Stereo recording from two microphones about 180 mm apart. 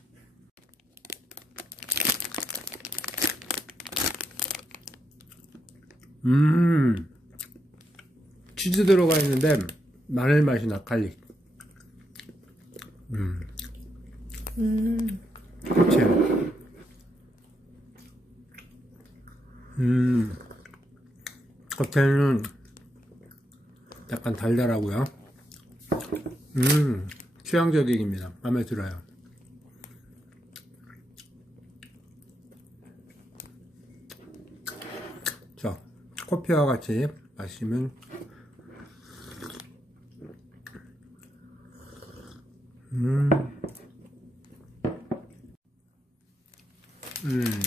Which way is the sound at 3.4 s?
Centre (ahead or behind).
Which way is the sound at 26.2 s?
65° right (ahead or behind).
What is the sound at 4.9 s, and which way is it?
Crunch, 20° left (ahead or behind).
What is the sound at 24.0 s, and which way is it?
Speech, centre (ahead or behind).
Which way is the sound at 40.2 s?
Centre (ahead or behind).